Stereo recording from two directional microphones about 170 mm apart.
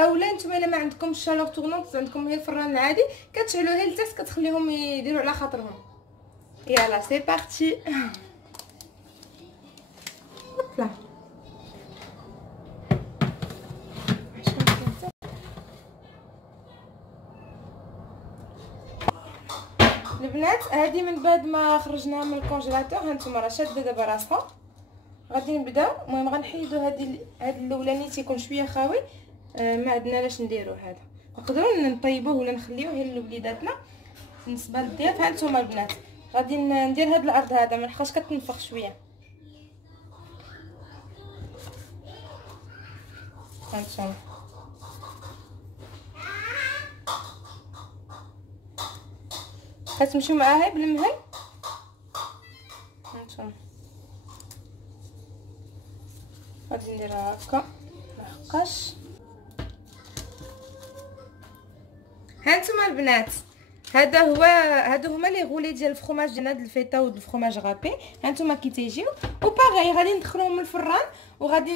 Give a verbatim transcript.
اولا نتوما الا ما عندكمش شالور طورنونط عندكم غير الفران العادي كتشعلوها للتحت كتخليهم يديروا على خاطرهم. يلا سي بارتي. هوبلا البنات. هذه من بعد ما خرجناها من الكونجيلاتور هانتوما راه شاده دابا راسها. غادي نبداو. المهم غنحيدو هذه هذا الاولاني تيكون شويه خاوي، آه ما عندنا علاش نديرو هذا. نقدروا نطيبوه ولا نخليوه لوليداتنا بالنسبه للضياف. هانتوما البنات غادي ندير هذا العرض هذا ما نخاش كتنفخ شويه. هانتوما كتمشيو معاها بالمهل. هانتوما غادي نديرها هكا لحقاش. هانتوما البنات هذا هو هادو هما لي غولي ديال الفرماج ديال هاد الفيتا و الفرماج غابي. هانتوما كي تيجيو وباغي غادي ندخلوهم الفران وغادي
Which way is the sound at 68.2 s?
35° left (ahead or behind).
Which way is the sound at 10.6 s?
Centre (ahead or behind).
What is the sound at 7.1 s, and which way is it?
A woman's voice, 55° left (ahead or behind).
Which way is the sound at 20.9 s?
30° right (ahead or behind).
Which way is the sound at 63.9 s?
70° left (ahead or behind).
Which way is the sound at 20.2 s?
30° right (ahead or behind).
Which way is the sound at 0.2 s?
50° left (ahead or behind).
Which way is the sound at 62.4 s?
80° left.